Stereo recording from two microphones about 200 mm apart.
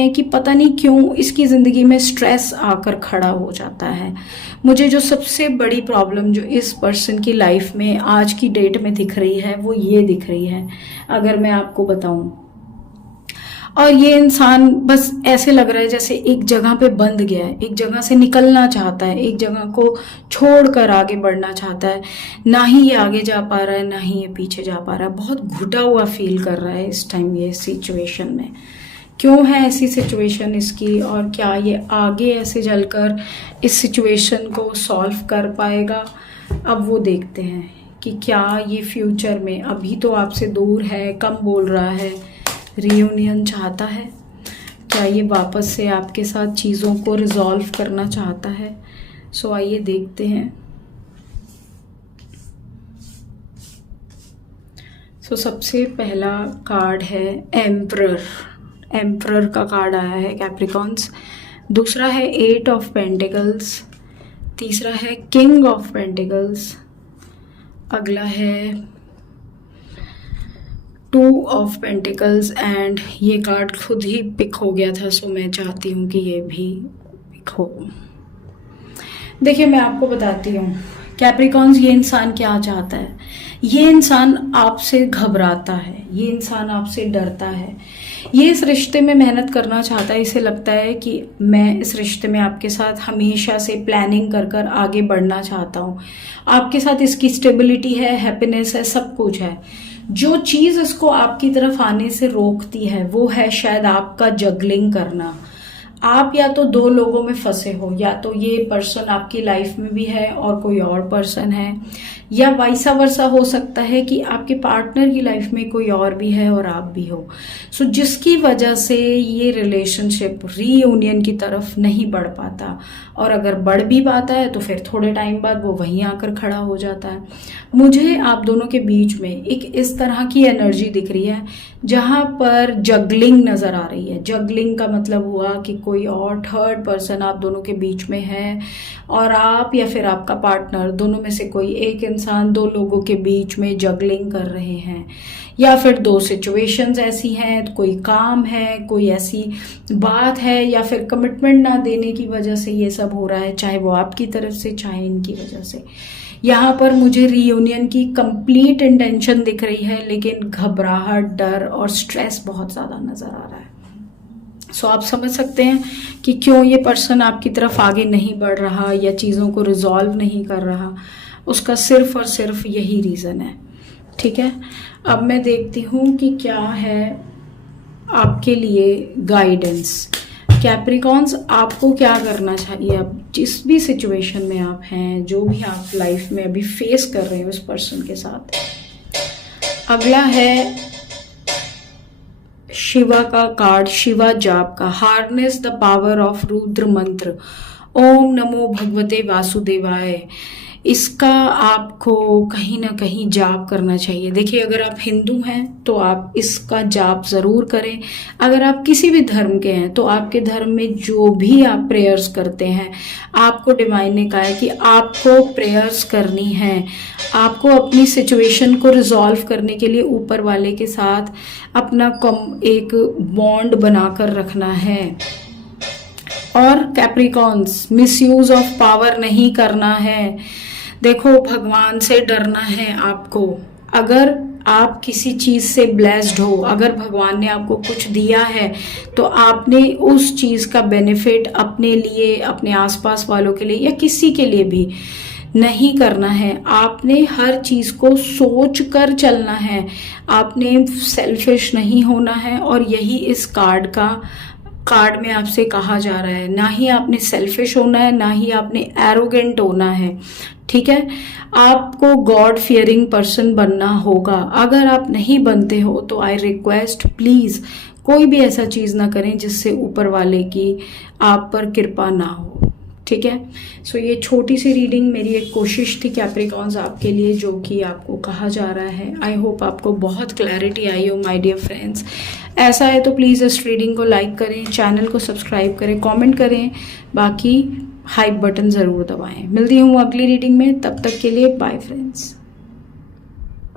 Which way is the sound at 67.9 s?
55° left (ahead or behind).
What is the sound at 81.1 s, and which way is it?
A woman's voice, 60° left (ahead or behind).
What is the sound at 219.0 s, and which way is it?
Speech, 45° left (ahead or behind).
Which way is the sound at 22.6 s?
50° left (ahead or behind).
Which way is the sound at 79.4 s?
45° left (ahead or behind).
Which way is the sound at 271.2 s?
50° left (ahead or behind).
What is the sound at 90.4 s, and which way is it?
A woman's voice, 55° left (ahead or behind).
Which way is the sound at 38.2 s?
45° left (ahead or behind).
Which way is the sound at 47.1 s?
40° left (ahead or behind).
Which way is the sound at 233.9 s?
45° left (ahead or behind).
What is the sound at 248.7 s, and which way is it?
A woman's voice, 50° left (ahead or behind).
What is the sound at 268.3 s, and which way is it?
A woman's voice, 55° left (ahead or behind).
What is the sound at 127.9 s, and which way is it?
Speech, 50° left (ahead or behind).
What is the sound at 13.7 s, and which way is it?
A woman's voice, 50° left (ahead or behind).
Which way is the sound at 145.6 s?
50° left (ahead or behind).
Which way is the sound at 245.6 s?
50° left (ahead or behind).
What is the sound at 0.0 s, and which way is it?
A woman's voice, 50° left (ahead or behind).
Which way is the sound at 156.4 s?
50° left (ahead or behind).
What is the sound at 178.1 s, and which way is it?
A woman's voice, 50° left (ahead or behind).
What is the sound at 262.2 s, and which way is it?
A woman's voice, 50° left (ahead or behind).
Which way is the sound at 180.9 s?
50° left (ahead or behind).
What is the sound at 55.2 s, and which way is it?
A woman's voice, 55° left (ahead or behind).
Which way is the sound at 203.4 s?
50° left (ahead or behind).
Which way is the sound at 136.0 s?
45° left (ahead or behind).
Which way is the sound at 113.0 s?
45° left (ahead or behind).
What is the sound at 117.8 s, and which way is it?
Speech, 50° left (ahead or behind).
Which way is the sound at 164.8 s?
50° left (ahead or behind).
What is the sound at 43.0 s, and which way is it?
A woman's voice, 50° left (ahead or behind).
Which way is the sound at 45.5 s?
55° left (ahead or behind).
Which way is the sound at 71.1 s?
55° left (ahead or behind).